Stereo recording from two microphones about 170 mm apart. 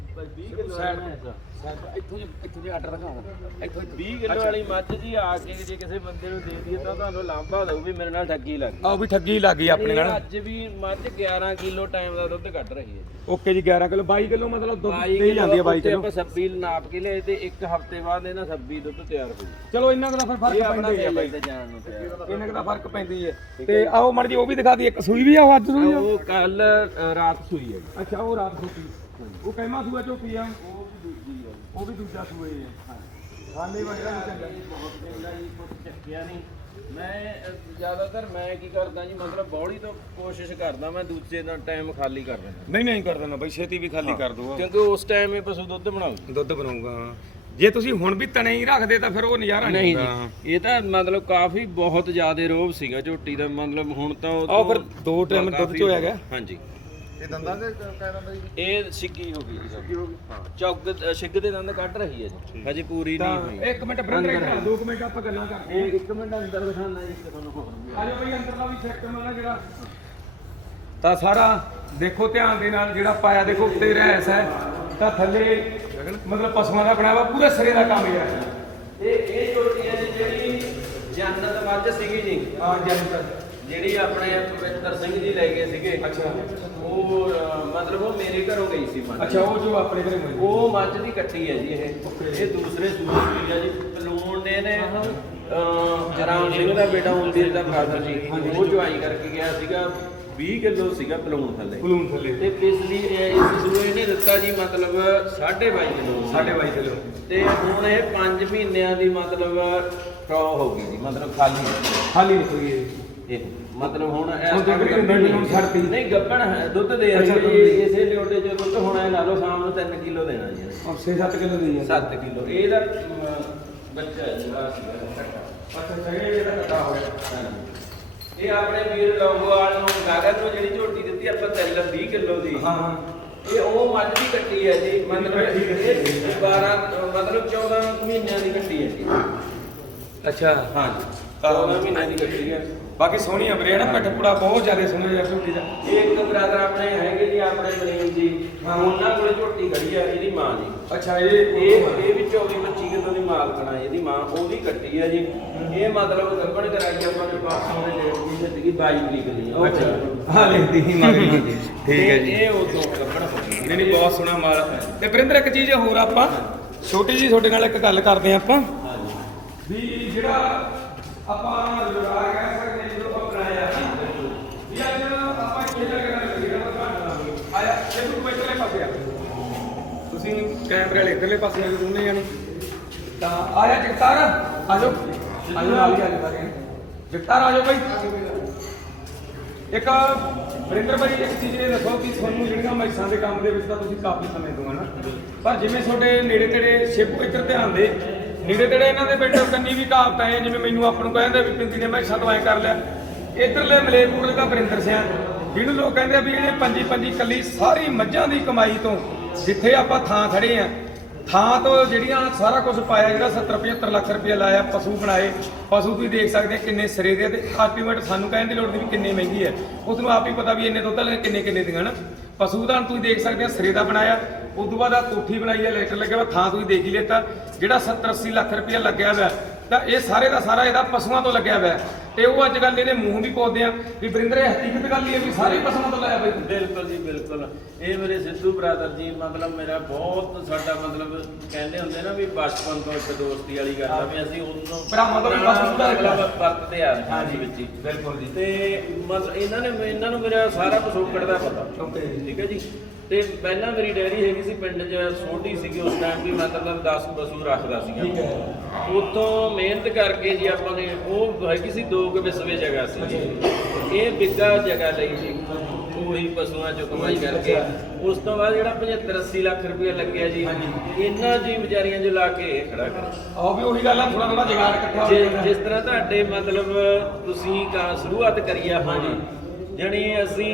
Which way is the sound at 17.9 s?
15° left (ahead or behind).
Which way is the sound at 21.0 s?
40° left (ahead or behind).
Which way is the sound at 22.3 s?
10° left (ahead or behind).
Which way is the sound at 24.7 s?
40° right (ahead or behind).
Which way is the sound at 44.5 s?
65° right (ahead or behind).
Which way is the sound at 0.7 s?
30° left (ahead or behind).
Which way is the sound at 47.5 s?
70° right (ahead or behind).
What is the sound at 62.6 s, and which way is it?
A man's voice, 65° right (ahead or behind).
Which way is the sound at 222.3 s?
Centre (ahead or behind).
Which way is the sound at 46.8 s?
50° right (ahead or behind).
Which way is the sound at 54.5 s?
45° right (ahead or behind).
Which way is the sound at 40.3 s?
60° right (ahead or behind).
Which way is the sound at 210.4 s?
5° right (ahead or behind).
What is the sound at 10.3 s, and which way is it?
A man's voice, 35° left (ahead or behind).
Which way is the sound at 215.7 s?
5° right (ahead or behind).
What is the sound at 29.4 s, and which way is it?
Speech, 15° right (ahead or behind).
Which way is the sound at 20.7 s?
25° left (ahead or behind).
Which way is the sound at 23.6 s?
25° left (ahead or behind).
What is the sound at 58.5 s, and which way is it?
A man's voice, 50° right (ahead or behind).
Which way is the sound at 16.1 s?
5° right (ahead or behind).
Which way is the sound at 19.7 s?
30° left (ahead or behind).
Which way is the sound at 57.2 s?
35° right (ahead or behind).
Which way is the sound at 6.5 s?
35° left (ahead or behind).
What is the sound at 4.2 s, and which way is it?
Speech, 40° left (ahead or behind).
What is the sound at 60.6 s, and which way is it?
A man's voice, 45° right (ahead or behind).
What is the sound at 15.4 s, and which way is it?
Speech, 25° left (ahead or behind).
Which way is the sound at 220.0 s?
Centre (ahead or behind).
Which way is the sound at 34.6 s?
20° right (ahead or behind).